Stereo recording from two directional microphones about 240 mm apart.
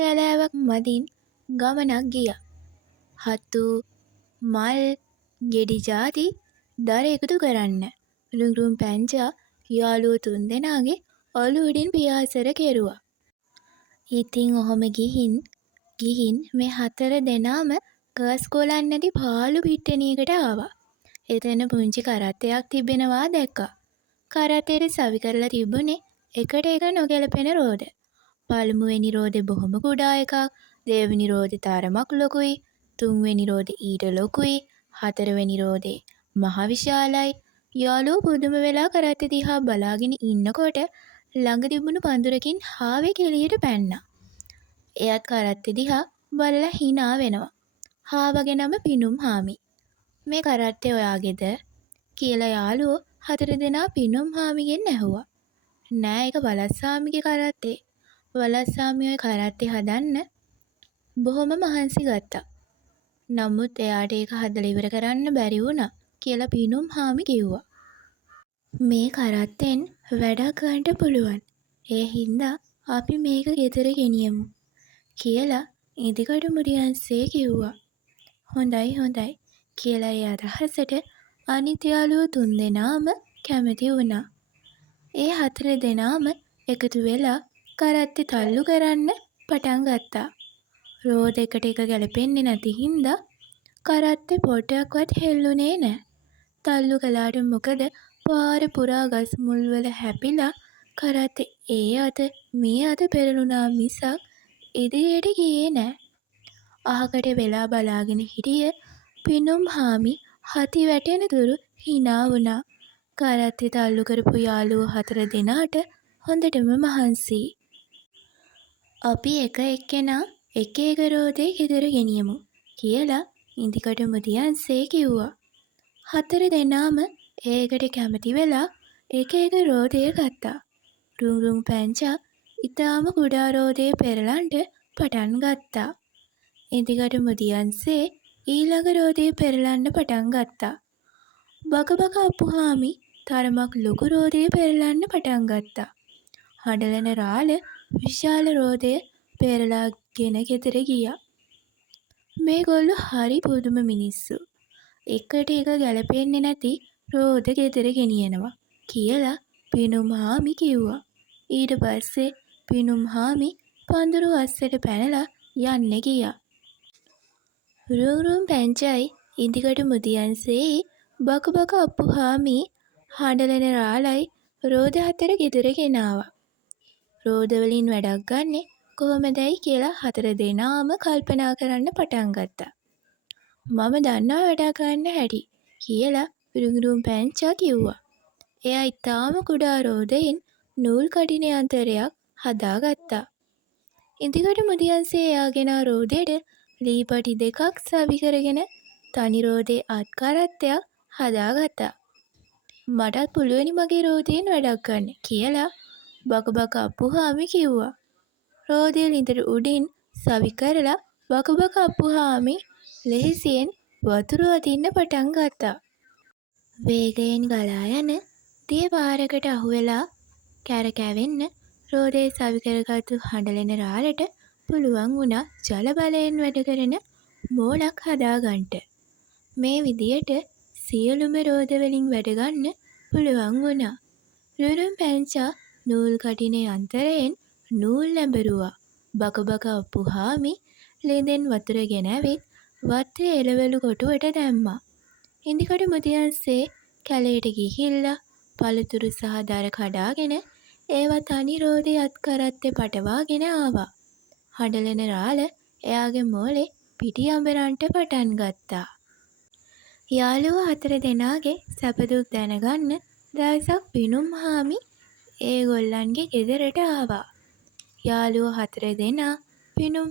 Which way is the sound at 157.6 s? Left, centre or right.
Right.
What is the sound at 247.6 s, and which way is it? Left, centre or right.
A woman's voice, right.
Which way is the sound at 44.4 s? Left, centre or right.
Right.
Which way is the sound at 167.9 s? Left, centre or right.
Right.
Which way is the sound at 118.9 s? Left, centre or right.
Right.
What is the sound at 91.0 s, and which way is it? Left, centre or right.
A woman's voice, right.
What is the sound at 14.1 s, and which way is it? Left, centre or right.
Speech, right.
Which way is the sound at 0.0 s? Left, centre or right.
Right.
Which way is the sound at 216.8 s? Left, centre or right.
Right.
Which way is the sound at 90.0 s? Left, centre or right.
Right.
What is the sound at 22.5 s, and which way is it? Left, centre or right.
A woman's voice, right.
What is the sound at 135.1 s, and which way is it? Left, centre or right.
Speech, right.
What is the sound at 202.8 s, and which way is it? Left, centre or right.
A woman's voice, right.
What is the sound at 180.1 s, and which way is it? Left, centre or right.
A woman's voice, right.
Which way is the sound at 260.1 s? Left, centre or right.
Right.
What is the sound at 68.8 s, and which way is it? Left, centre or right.
A woman's voice, right.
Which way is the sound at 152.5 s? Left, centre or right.
Right.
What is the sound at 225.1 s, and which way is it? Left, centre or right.
A woman's voice, right.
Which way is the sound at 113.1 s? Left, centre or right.
Right.